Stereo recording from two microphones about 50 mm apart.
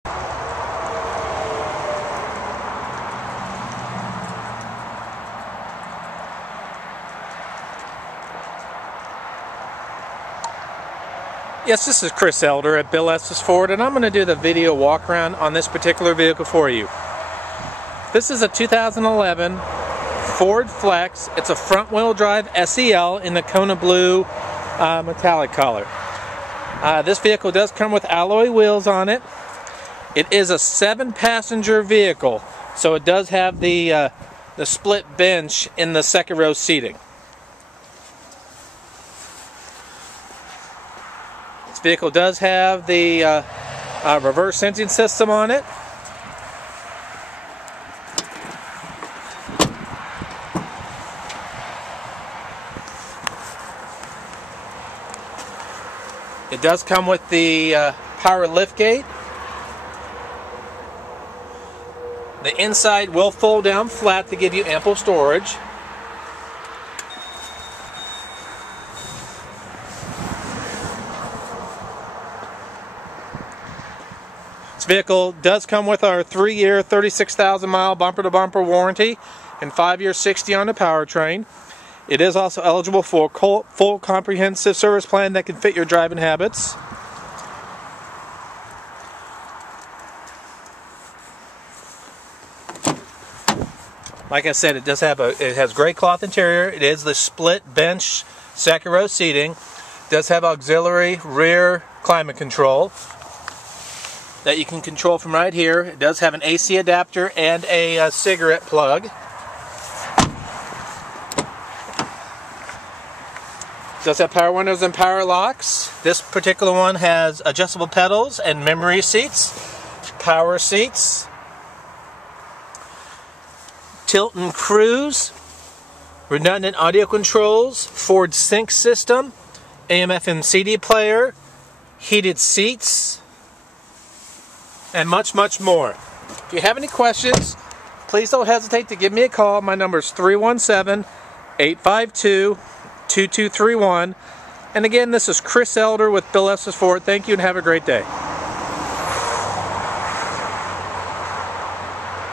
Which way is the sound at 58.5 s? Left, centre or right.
Right.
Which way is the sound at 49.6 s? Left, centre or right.
Left.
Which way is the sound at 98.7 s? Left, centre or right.
Centre.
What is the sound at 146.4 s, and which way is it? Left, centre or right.
Speech, centre.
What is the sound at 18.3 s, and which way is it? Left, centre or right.
Speech, right.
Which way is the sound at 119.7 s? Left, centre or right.
Centre.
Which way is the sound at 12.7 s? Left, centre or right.
Right.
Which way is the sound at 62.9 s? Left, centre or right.
Centre.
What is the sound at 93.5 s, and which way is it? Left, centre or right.
Vehicle, left.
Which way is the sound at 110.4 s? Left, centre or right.
Left.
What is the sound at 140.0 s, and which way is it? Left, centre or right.
Speech, right.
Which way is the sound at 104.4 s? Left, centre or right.
Centre.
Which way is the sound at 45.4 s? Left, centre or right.
Centre.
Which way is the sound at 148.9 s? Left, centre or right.
Left.